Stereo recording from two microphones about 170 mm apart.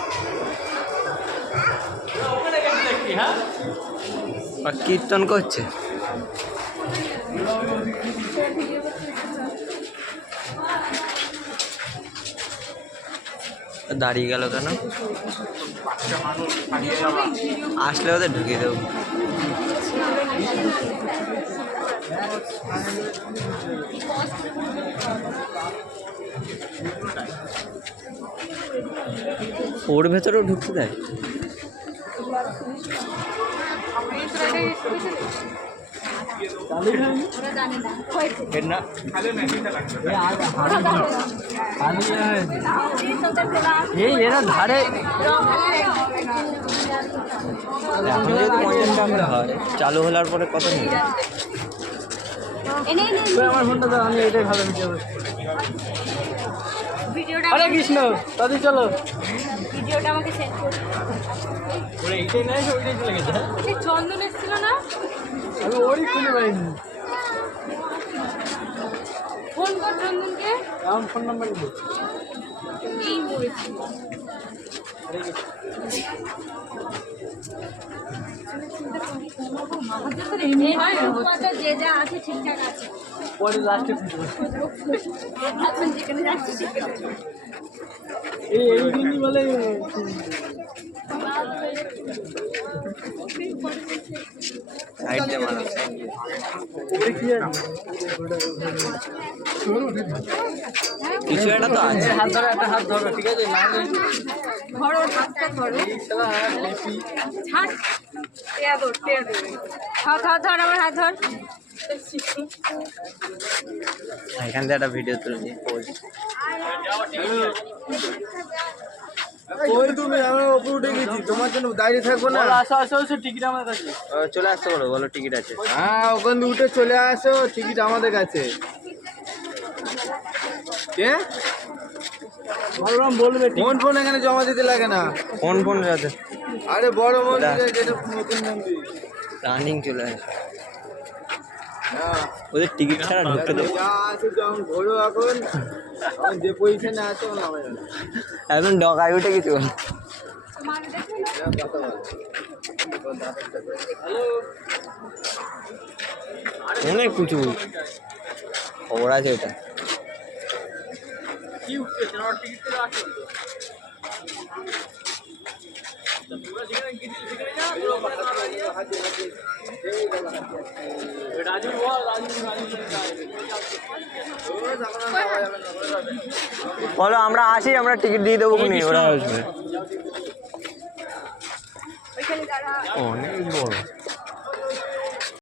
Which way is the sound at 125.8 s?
5° left (ahead or behind).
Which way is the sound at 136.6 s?
35° left (ahead or behind).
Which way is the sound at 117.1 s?
10° left (ahead or behind).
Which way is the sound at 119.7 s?
20° left (ahead or behind).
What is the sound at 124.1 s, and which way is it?
A man's voice, 20° left (ahead or behind).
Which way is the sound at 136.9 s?
10° left (ahead or behind).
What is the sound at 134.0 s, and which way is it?
A man's voice, 10° right (ahead or behind).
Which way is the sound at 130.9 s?
5° left (ahead or behind).